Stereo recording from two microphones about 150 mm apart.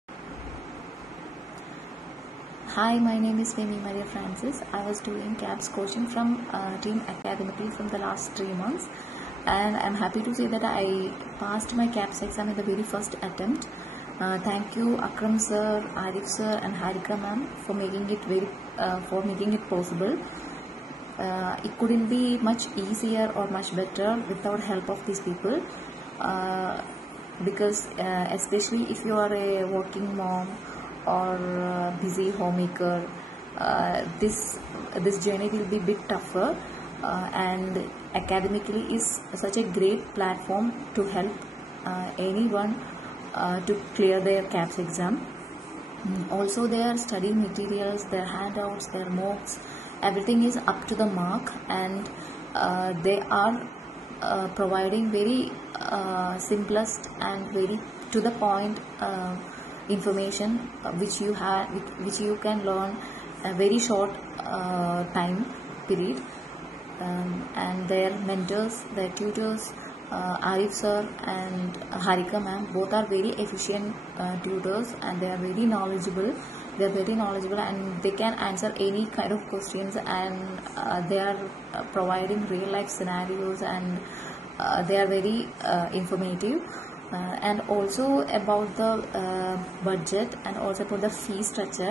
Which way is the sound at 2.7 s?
15° left (ahead or behind).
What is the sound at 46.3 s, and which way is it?
A woman's voice, 20° left (ahead or behind).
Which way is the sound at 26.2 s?
15° left (ahead or behind).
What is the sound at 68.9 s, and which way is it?
Speech, 15° left (ahead or behind).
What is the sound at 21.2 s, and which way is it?
Speech, 15° left (ahead or behind).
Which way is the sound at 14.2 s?
15° left (ahead or behind).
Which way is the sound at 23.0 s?
15° left (ahead or behind).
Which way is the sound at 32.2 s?
15° left (ahead or behind).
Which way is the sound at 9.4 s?
15° left (ahead or behind).